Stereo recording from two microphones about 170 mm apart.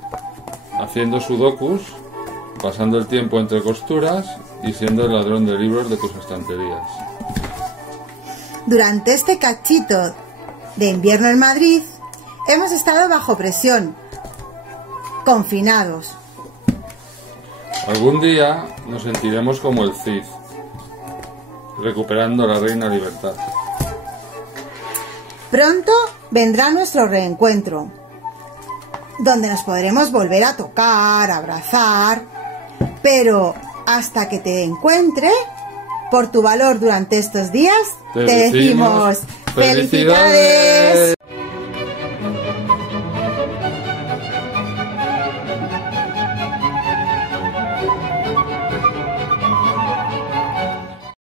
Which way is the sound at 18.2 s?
35° right (ahead or behind).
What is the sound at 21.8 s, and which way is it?
A woman's voice, 35° right (ahead or behind).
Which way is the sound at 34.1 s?
45° right (ahead or behind).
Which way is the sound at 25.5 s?
30° right (ahead or behind).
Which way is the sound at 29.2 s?
40° right (ahead or behind).